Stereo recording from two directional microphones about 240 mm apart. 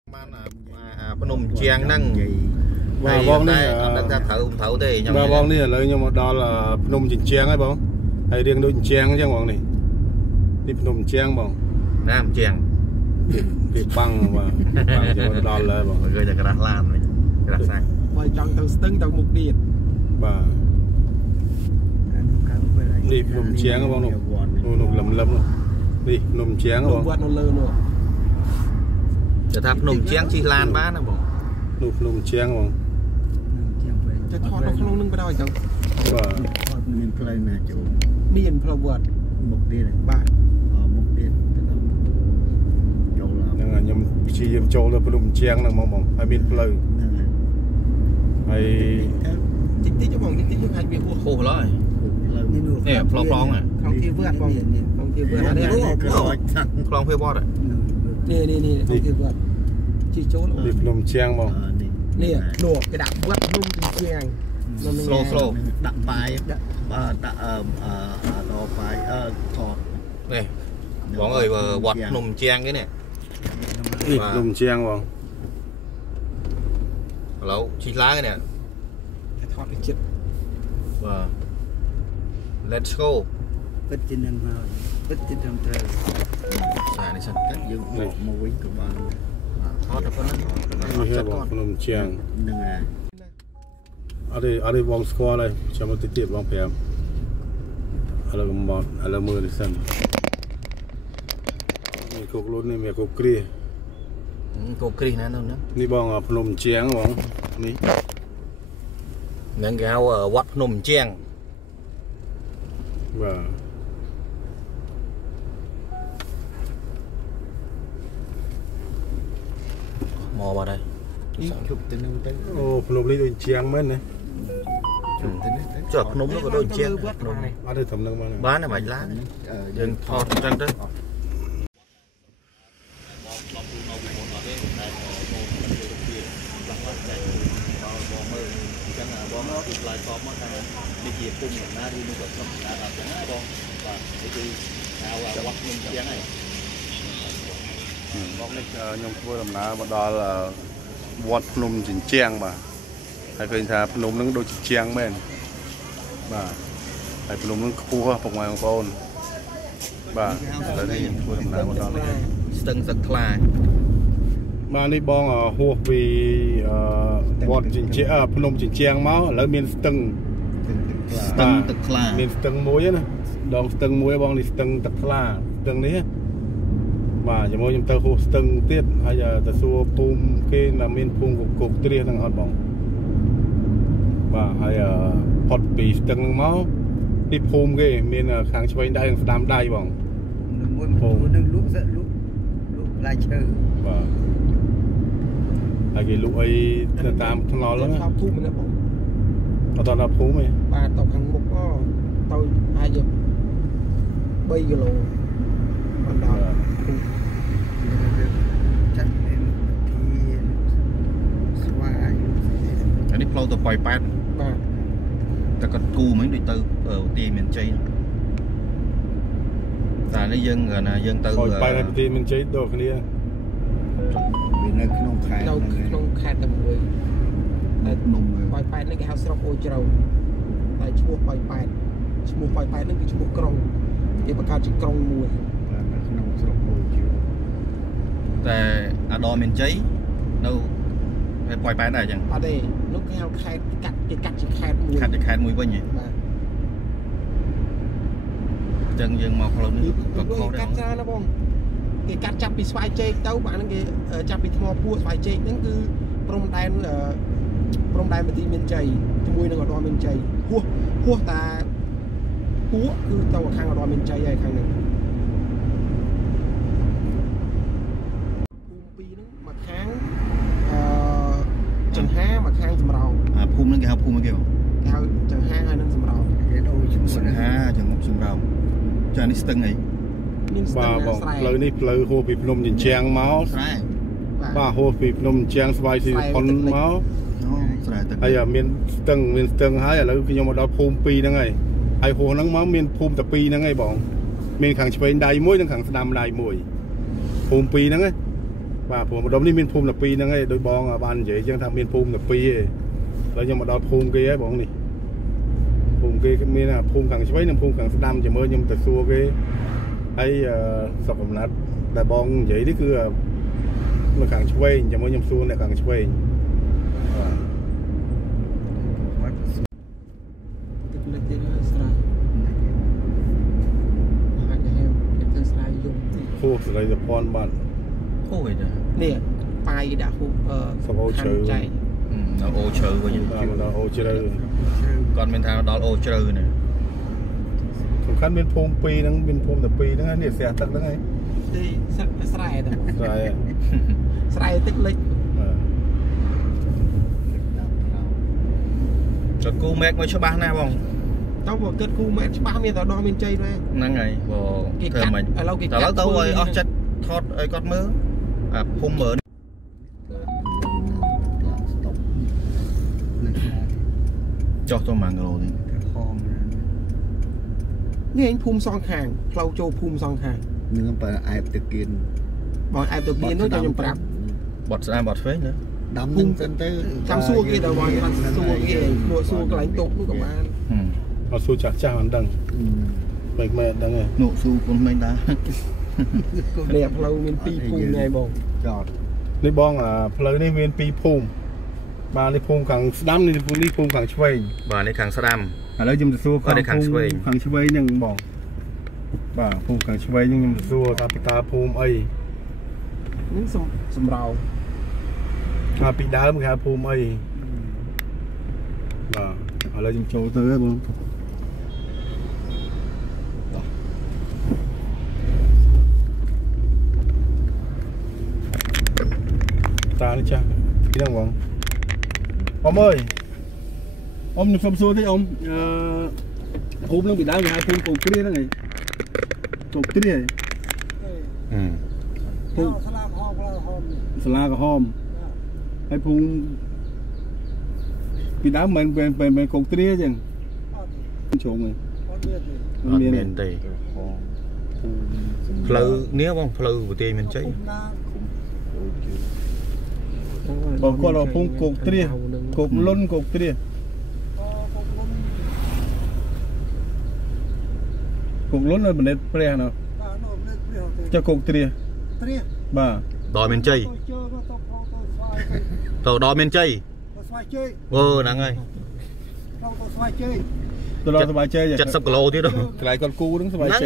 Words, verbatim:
Nôm chiang năng bà bong này đang thấu thấu đây bà bong này là nhưng mà đó là nôm chiang ấy bông hay riêng đôi chiang chứ bọn này đi nôm chiang bông nam chiang bị băng mà băng cho nó đo lên bông người ta cái đá lan này cái đá xanh quay trong từ tưng từ một điện bà đi nôm chiang bông nôm nôm lầm lầm đi nôm chiang bông quạt nó lơ nữaจะทำนมเชียงชีลานบ้านนะบอกนมนมเชียงบอกจะทอดเราขนมนึ่งไปได้จังว่าทอดมีนเพลย์นะจูมีนเพลย์วัดมุกเดียบ้านมุกเดียจะทำโจแล้วยังไงยำชียำโจเลยนมเชียงนะมองมองไอ้มีนเพลย์ไอ้จิ๊กจิ๊กจะมองจิ๊กจิ๊กยังไงมีหัวโคเลยเนี่ยพลองพลองอ่ะคลองที่เพื่อนมองคลองที่เพื่อนอะไรคลองเพื่อนบอสอ่ะนี่นี่นี่นี่คือว่าชีโจ้ดิบนมเชียงบ่นี่หนวกกระดับวัดนมเชียงสโลสโลดับปลายดับเอ่อดับเอ่อเอ่อรอปลายเอ่อถอดนี่บอกเลยว่าวัดนมเชียงcái nàyดิบนมเชียงบ่แล้วชีล้าcái nàyถอดไปจิตว่า let's go เป็นจินนังมาเป็นจินทำเธอใช่ในชั้นก็ยืมมาวิ่งกับบ้านทอดแล้วก็นั่นจัดก่อนขนมเชียงยังไงอะไรอะไรวางสกอร์เลยชามาติดติดวางแผนอะไรก็มอดอะไรมือในชั้นมีกุกรุ่นนี่มีกุกกรีกุกกรีนั่นนั่นนะนี่บองขนมเชียงบองนี่นั่นแกเอาวัดขนมเชียงว่ามอมาได้โอ้พนมนี่โดนเชียงมั้ยเนี่ยจับพนมแล้วก็โดนเชียงบ้านได้ทำนั่งมาบ้านน่ะหมายล้านยังทอดจังเด้อบองนี่ยมพูดลำน้ำมาดอลวัดพนมจินเชียงมาให้เคยทำพนมนั่งโดยจินเชียงแม่นมาให้พนมนั่งคู่เขาปกมาของโอนมาแล้วนี่พูดลำน้ำมาดอลเลยตึงสักคลายมาในบองหัววีวัดจินเชียงพนมจินเชียงเมาแล้วมีสตึงสตึงตะคลามีสตึงมวยนะดองสตึงมวยบองนี่สตึงตะคลาสตึงนี้mà giờ mới chúng ta hút từng tiết hay là ta xua pum cái là miền pum cục cục tươi thằng hot bóng và hay là hot bị từng máu đi pum cái miền kháng cho anh đây đam đai bóng pum đừng lúc giận lúc lúc lại chơi và hay cái lũ ấy tam thằng nó lắm á nó toàn là pum ấy ba tàu hàng mục có tàu hai giờ bay giờ luôn còn đó chắc thì xoay anh đi plau từ quay pad ta còn cu mấy người tư ở tiền miền Tây là nó dân rồi là dân tư rồi bay là tiền miền Tây đồ cái gì vì nó không khai đâu không khai tầm người quay pad nó cái house rock ôi trâu tại chua quay pad chua quay pad nó cái chua cong cái bạc cao chỉ cong mùiแต่อดอเมนใจเราไปปล่อยไปได้ยังอดีลูกแก้วใคร cắt cái cắt chỉ khai mùi cắt chỉ khai mùi với nhỉ chân dương màu luôn nữa còn cắt ra nó bông cái cắt chắp bị xoay chơi tấu bạn cái chắp bị thò pua xoay chơi nó cứ prom đen prom đen mà tí miền chảy mùi nó gọi đo miền chảy hua hua ta hua cứ tàu khang đo miền chảy này khang này mà kháng chẳng há mà khang chầm rau à phun nó cái học phun nó kêu cao chẳng há hay nó chầm rau cái đôi chẳng há chẳng ngọc chầm rau cho anh stưng này bàบอกเลยนี่เลยหัวปีพนมยินเชียงเมาส์bàหัวปีพนมเชียงสบายสิคนเมาส์ไอ้อะมีนตึงมีนตึงหายแล้วคือยังมาดอภูมิปีนั่งไงไอ้หัวนั่งเมาส์มีนภูมิแต่ปีนั่งไงบอกมีนขังจะเป็นได้มวยนั่งขังสนามได้มวยภูมิปีนั่งไงbàผมมาดอนี่มีนภูมิแต่ปีนั่งไงโดยบองอ่ะบ้านใหญ่ยังทำมีนภูมิแต่ปีแล้วยังมาดอภูมิเกย์บอกนี่ภูมิเกย์มีน่ะภูมิขังจะเป็นนั่งภูมิขังสนามจะเมื่อยังแต่ซัวเกย์ไอ้สอบผมนัดแต่บองใหญ่นี่คือมันขังช่วยจะเมื่อยังซัวเนี่ยขังช่วยโค้อะไรจะพรบ้านโค้เลยนะเนี่ยไปด่าโค้เออสบายใจอืมเราโอเชอร์ก็ยังเราโอเชอร์ก่อนเป็นทางเราโอเชอร์เนี่ยสำคัญเป็นภูมิปีนั่งเป็นภูมิแต่ปีนั่งเนี่ยเสียตักนั่งไงดีสักสไลด์แต่สไลด์สไลด์ติ๊กเล็กก็กูแม็กไม่ชอบบ้านนะบ้องtaoบอกเกิดกูแม่บ้ามีแต่ดอมินใจด้วยนั่งไงบอกเธอมันแต่แล้วตัวไอ้ออจัดทอดไอ้ก้อนมืออ่ะพุ่มเหมือนจอกตัวมังกรนี่นี่เองพุ่มซองห่างเราโจพุ่มซองห่างนึกว่าไปไอ้ตะกินบอกไอ้ตะกินนู้นจะยังปรับบอดสายบอดเฟซเนอะดำพุ่มเต็มเต็มจำซัวกี่แต่วันมันซัวกี่บัวซัวกระไรตกนู่นกับมันเอาสู้จากเจ้าอันดังไม่ไม่ดังไงหนูสู้คนไม่ได้เรียบเราเป็นปีพุ่มไงบองจอดนี่บองอ่ะเพลย์นี่เป็นปีพุ่มบาในพุ่มขังสดัมนี่พุ่มนี่พุ่มขังช่วยบาในขังสดัมแล้วยิ่งสู้ก็ได้ขังช่วยขังช่วยยังบองบ่าพุ่มขังช่วยยังยิ่งสู้ตาปิตาพุ่มไอ้นี่สมสมเราอ่ะปีดาวมึงหาพุ่มไอ้บ่าอะไรยิ่งโจเตอร์บ้างตาเลยจ้ะพี่น้องบอกอมเอ้ยอมหนึ่งสมโซ่ที่อมภูมิต้องปิดได้ไหมภูมิภูมิเตี้ยนั่นไงภูมิเตี้ยอืมภูมิสลากับหอมสลากับหอมให้ภูมิปิดได้เหมือนเป็นเป็นเป็นภูมิเตี้ยจังโฉมเลยมันมีเนี่ยตีเพลย์เนี้ยบ้างเพลย์บุตรีมันใช่บอกก็เราพุ่งกบเตี้ยกบล้นกบเตี้ยกบล้นเลยมันเด็ดเปรี้ยเนาะจะกบเตี้ยบ้าดอยเมนใจตัวดอยเมนใจเออนั่งไงตัวเราสบายใจจัดสับกะโลที่ดูใครก่อนกูนึงสบายใจ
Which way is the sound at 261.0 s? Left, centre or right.
Centre.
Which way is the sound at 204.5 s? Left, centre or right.
Centre.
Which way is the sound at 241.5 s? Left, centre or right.
Centre.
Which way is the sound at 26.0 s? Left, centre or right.
Left.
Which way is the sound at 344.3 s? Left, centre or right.
Centre.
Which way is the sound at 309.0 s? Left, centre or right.
Left.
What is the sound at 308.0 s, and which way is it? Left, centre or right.
Vehicle, left.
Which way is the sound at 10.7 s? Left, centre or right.
Left.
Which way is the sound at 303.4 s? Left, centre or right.
Left.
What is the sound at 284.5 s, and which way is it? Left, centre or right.
Speech, left.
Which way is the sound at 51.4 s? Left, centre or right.
Right.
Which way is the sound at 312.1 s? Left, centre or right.
Left.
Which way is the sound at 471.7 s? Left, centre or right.
Centre.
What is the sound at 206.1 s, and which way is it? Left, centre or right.
Speech, centre.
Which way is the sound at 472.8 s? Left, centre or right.
Left.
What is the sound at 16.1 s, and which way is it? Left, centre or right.
Speech, centre.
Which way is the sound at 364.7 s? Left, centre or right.
Centre.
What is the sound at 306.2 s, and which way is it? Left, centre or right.
Speech, left.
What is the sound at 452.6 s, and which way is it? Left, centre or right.
Speech, left.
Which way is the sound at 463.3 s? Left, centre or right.
Centre.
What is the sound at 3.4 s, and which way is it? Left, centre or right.
Speech, centre.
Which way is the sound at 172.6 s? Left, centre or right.
Left.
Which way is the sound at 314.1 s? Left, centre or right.
Left.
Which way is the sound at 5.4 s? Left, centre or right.
Left.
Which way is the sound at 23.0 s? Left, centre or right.
Left.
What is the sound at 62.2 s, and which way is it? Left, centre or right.
Speech, right.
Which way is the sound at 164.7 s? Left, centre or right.
Left.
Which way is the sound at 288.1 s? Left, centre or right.
Left.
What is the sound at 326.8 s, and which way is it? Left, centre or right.
Speech, left.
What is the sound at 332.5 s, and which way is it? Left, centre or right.
Speech, centre.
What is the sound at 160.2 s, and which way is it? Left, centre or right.
Speech, centre.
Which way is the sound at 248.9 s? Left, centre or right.
Centre.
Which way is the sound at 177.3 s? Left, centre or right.
Left.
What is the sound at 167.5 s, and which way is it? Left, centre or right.
Speech, left.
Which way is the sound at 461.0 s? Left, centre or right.
Left.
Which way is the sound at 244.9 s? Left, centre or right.
Centre.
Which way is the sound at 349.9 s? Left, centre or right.
Centre.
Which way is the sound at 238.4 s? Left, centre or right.
Centre.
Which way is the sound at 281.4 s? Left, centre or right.
Left.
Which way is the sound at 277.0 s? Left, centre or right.
Centre.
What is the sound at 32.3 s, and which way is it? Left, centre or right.
Speech, left.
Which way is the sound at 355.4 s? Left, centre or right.
Centre.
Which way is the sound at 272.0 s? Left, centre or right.
Centre.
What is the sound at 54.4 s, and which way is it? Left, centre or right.
Speech, centre.